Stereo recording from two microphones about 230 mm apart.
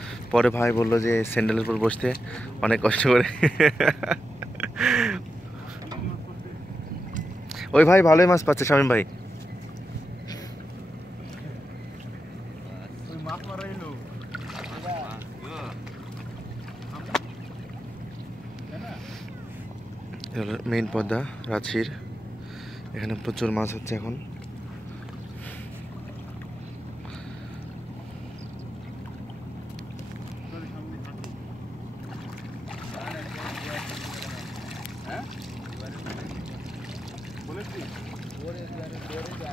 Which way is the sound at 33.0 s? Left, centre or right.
Centre.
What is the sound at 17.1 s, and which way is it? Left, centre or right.
Duck, centre.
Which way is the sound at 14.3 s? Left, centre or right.
Centre.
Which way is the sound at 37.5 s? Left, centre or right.
Centre.